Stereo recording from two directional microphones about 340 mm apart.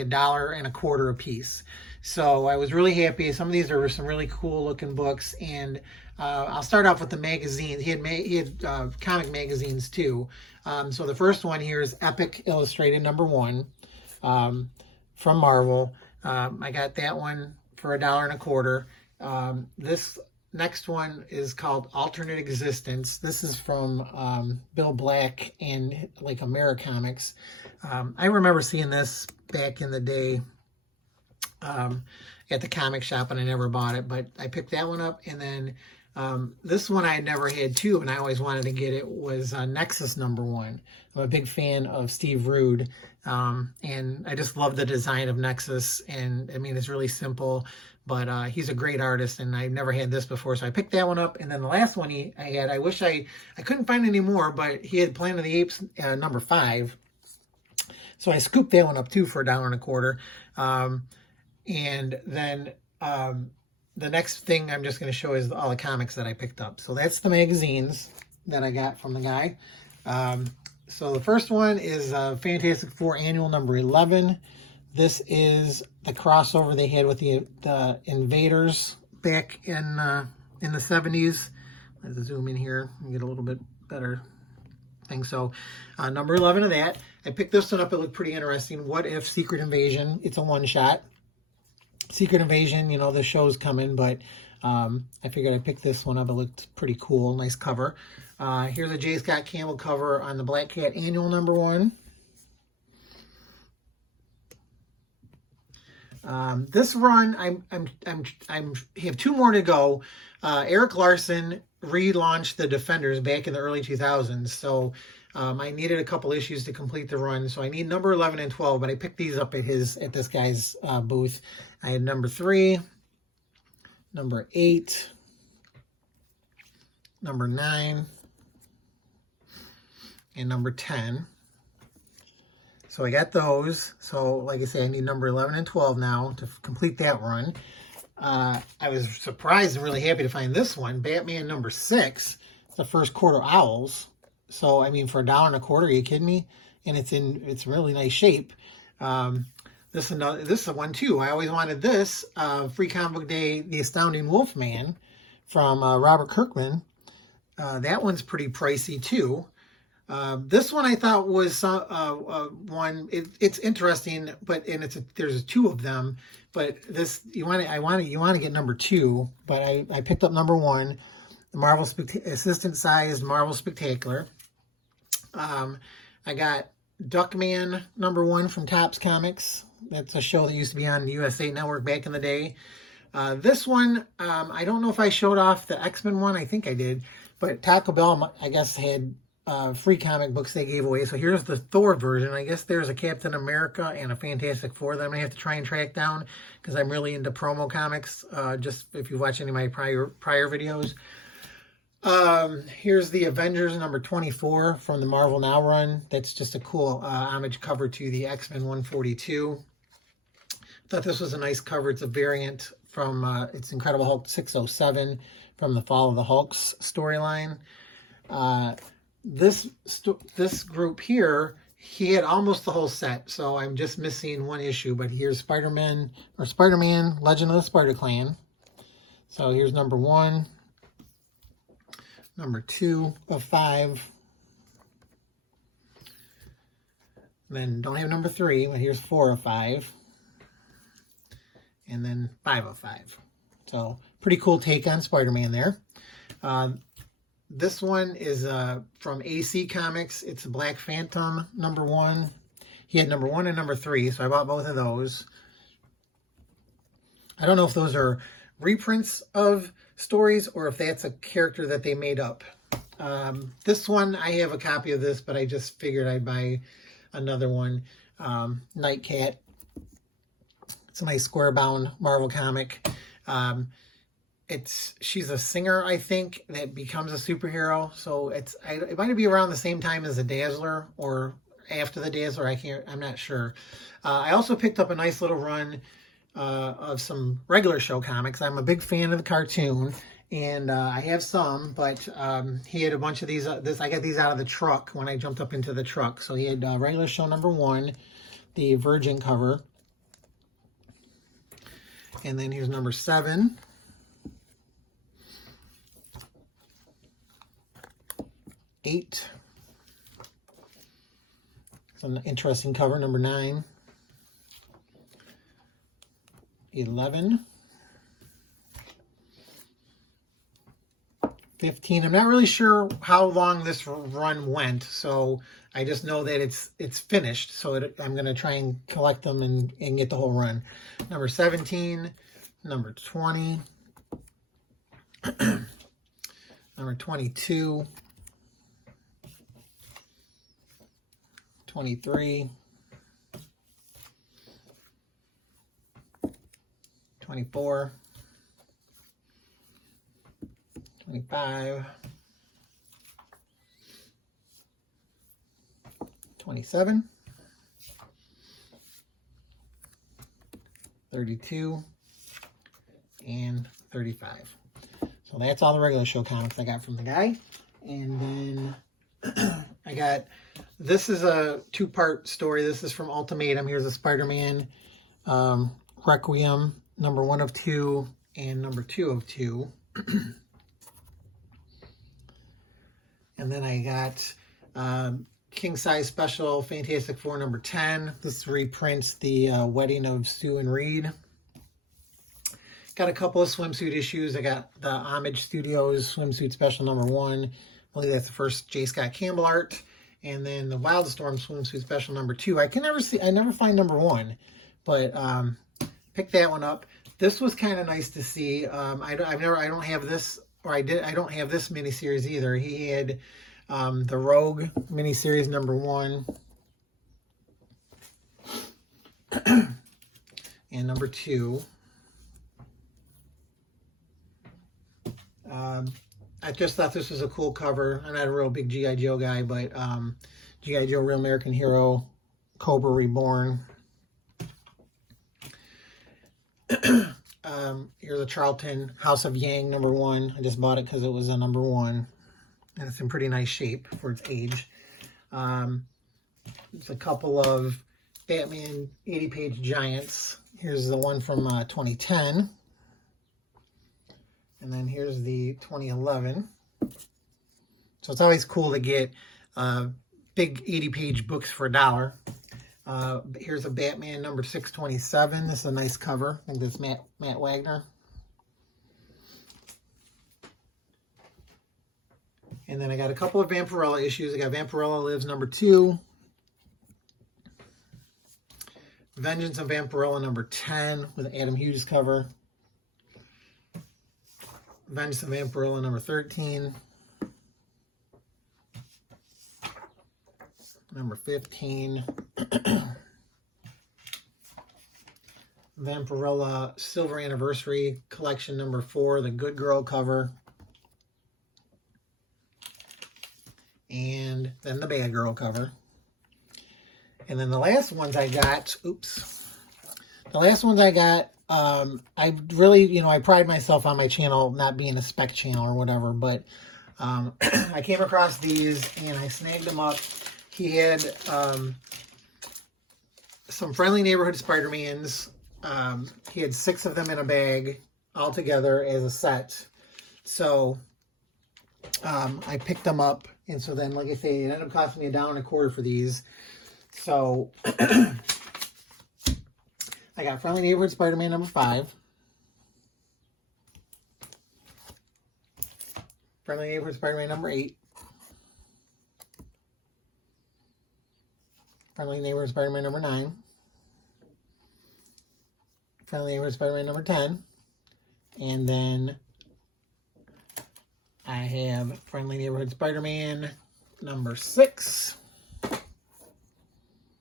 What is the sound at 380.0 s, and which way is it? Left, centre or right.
Cough, centre.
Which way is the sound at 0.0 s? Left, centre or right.
Centre.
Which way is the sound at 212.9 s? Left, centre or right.
Centre.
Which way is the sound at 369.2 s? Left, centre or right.
Centre.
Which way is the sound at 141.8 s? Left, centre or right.
Centre.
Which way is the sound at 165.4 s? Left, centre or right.
Centre.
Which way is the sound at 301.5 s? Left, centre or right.
Centre.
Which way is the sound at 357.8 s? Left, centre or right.
Right.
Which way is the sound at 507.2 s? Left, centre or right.
Centre.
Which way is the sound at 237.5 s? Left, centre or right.
Centre.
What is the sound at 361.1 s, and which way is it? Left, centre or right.
Speech, centre.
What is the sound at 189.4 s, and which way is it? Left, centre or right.
Speech, centre.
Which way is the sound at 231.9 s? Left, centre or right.
Centre.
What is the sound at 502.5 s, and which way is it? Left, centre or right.
Typing, centre.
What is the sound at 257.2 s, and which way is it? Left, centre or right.
Speech, centre.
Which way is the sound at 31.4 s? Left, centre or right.
Centre.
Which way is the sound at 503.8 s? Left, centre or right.
Centre.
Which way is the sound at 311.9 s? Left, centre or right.
Centre.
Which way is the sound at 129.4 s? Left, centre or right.
Centre.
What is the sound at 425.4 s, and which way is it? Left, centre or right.
Speech, centre.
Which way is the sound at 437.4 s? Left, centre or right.
Centre.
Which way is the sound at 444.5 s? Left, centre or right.
Centre.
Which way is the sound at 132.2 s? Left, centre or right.
Centre.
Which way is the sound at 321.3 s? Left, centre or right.
Centre.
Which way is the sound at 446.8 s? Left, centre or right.
Centre.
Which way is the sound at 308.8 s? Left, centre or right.
Centre.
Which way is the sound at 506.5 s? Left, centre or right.
Centre.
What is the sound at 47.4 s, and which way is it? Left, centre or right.
Speech, centre.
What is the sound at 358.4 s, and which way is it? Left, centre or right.
Rub, centre.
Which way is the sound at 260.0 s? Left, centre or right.
Centre.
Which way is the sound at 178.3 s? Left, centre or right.
Centre.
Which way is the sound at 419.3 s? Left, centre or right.
Centre.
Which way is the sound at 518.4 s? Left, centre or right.
Centre.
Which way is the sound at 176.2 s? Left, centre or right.
Centre.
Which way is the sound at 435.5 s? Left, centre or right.
Centre.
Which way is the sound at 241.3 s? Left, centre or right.
Centre.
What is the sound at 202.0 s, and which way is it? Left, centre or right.
Speech, centre.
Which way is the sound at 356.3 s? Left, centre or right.
Centre.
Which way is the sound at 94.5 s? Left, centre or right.
Centre.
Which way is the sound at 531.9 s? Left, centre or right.
Centre.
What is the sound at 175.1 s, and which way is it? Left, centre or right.
Tick, centre.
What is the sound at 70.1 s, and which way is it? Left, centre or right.
Speech, centre.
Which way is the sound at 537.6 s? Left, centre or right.
Centre.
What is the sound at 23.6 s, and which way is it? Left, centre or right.
Speech, centre.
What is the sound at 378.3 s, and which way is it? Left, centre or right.
Speech, centre.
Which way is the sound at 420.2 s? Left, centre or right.
Centre.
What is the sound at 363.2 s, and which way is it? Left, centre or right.
Speech, centre.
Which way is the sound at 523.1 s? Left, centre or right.
Centre.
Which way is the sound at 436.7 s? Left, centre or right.
Centre.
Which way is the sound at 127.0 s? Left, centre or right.
Centre.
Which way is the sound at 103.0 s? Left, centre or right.
Centre.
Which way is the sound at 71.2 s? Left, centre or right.
Centre.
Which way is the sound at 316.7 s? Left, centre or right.
Centre.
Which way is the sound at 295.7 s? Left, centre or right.
Centre.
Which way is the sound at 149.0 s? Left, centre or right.
Centre.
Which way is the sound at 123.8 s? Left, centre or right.
Centre.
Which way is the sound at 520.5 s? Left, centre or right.
Centre.